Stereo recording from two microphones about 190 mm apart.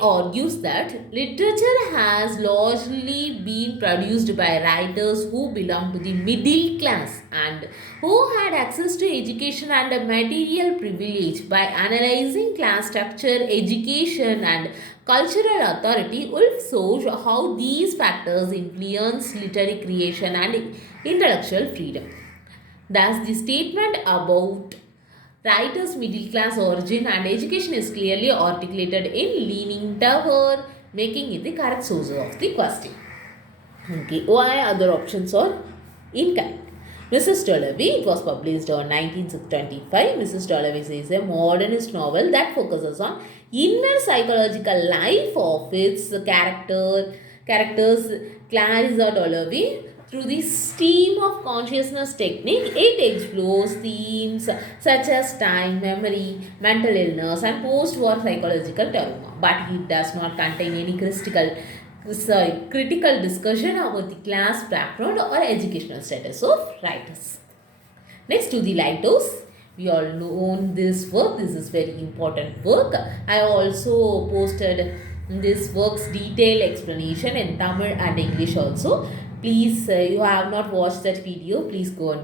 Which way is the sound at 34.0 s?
35° right (ahead or behind).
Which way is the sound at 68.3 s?
45° right (ahead or behind).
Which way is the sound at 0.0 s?
50° right (ahead or behind).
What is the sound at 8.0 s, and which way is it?
A woman's voice, 50° right (ahead or behind).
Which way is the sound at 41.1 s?
45° right (ahead or behind).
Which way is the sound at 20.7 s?
55° right (ahead or behind).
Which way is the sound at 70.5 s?
50° right (ahead or behind).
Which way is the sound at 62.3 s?
50° right (ahead or behind).